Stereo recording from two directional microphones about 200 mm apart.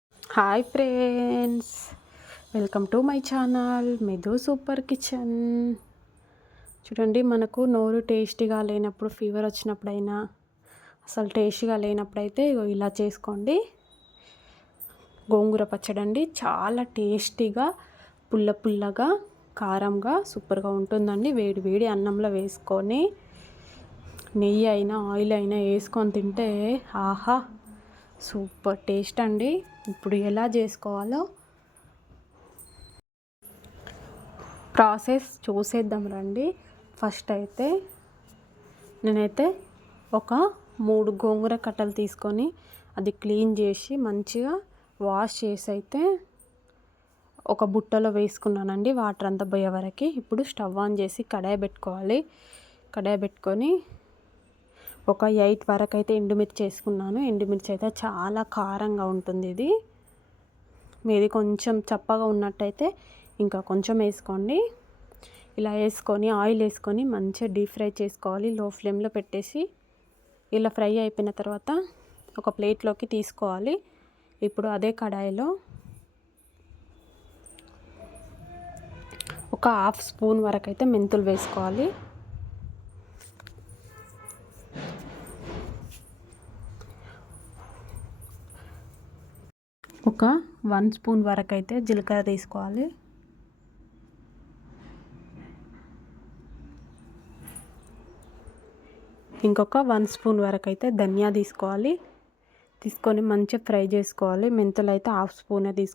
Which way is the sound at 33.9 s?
15° left (ahead or behind).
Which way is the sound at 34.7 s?
5° right (ahead or behind).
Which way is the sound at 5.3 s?
20° right (ahead or behind).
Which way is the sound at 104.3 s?
20° left (ahead or behind).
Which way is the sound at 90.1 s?
20° left (ahead or behind).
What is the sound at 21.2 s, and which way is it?
A woman's voice, 5° right (ahead or behind).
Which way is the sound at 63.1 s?
15° right (ahead or behind).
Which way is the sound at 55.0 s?
15° left (ahead or behind).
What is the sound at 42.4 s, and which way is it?
A woman's voice, 15° right (ahead or behind).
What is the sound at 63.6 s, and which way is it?
Speech, 15° right (ahead or behind).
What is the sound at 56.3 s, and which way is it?
A woman's voice, 5° right (ahead or behind).